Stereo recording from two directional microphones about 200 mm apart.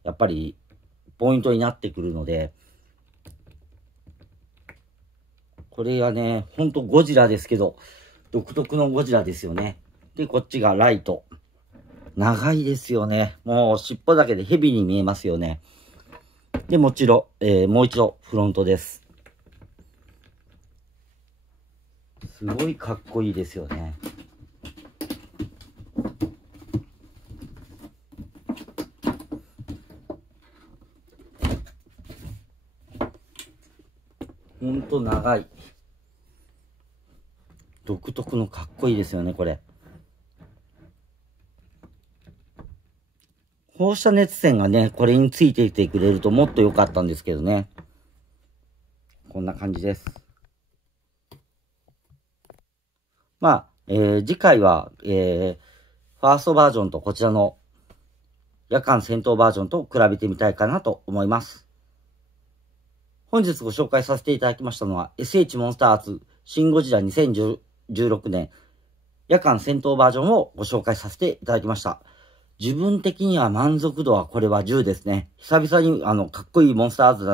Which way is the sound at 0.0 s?
30° right (ahead or behind).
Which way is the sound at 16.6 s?
40° right (ahead or behind).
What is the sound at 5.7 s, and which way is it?
Speech, 25° right (ahead or behind).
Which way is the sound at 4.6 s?
10° right (ahead or behind).